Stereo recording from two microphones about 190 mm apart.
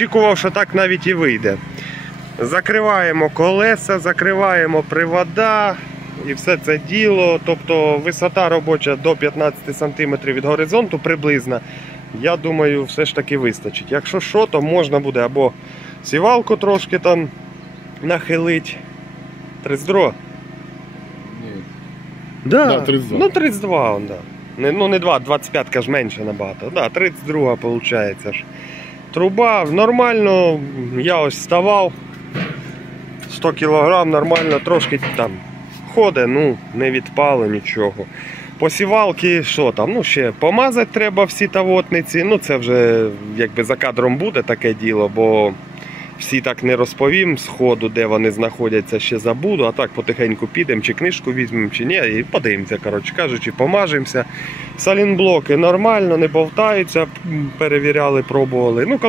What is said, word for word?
Очікував, що так навіть і вийде. Закриваємо колеса, закриваємо привода і все це діло. Тобто висота робоча до п'ятнадцяти сантиметрів від горизонту приблизно. Я думаю, все ж таки вистачить. Якщо що, то можна буде або сівалку трошки там нахилити. тридцять два? Ні. Да. Да, тридцять два. Ну тридцять два, да. Не, ну не два, двадцять п'ятка ж менше набагато. Да, тридцять два виходить ж. Труба нормально, я ось ставав, сто кілограм нормально, трошки там ходить, ну не відпало нічого. Посівалки, що там, ну ще помазати треба всі тавотниці, ну це вже якби за кадром буде таке діло, бо всі так не розповім з ходу, де вони знаходяться, ще забуду, а так потихеньку підемо, чи книжку візьмемо, чи ні, і подивимося, коротше кажучи, помажемося. Салінблоки нормально, не болтаються, перевіряли, пробували. Ну,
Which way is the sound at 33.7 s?
5° left (ahead or behind).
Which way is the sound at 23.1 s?
20° left (ahead or behind).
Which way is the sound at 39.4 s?
10° left (ahead or behind).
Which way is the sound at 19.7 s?
10° left (ahead or behind).